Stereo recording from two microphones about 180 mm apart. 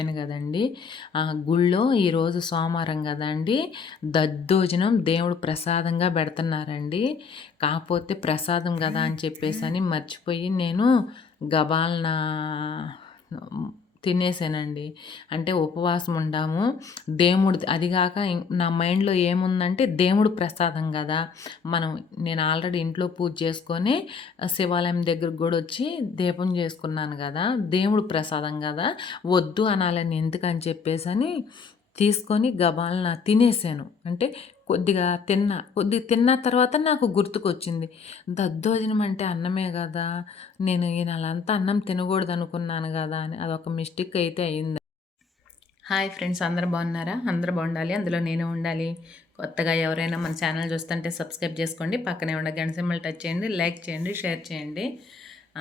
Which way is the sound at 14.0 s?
30° left (ahead or behind).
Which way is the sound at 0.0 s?
25° left (ahead or behind).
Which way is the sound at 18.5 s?
30° left (ahead or behind).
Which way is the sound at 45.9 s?
Centre (ahead or behind).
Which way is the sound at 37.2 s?
35° left (ahead or behind).